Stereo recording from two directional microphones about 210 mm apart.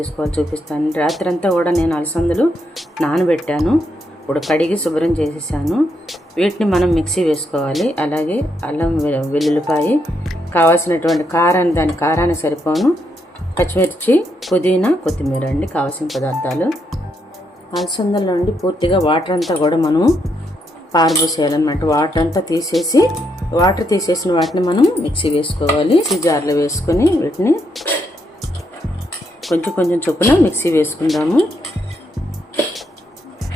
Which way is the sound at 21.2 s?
15° left (ahead or behind).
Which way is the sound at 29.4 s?
Centre (ahead or behind).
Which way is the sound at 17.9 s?
20° left (ahead or behind).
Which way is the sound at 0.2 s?
5° left (ahead or behind).